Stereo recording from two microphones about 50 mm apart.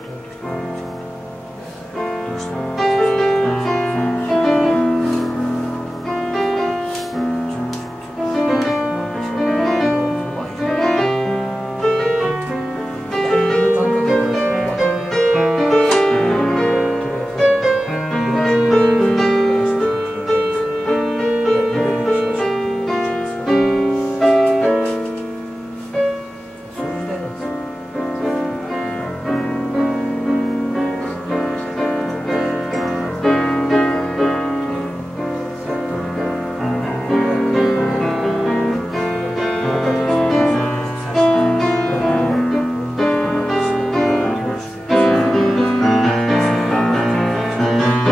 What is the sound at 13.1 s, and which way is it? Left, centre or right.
Music, centre.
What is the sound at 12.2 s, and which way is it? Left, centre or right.
Music, centre.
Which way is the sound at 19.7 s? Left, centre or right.
Left.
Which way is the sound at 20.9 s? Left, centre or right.
Centre.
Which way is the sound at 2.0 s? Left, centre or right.
Centre.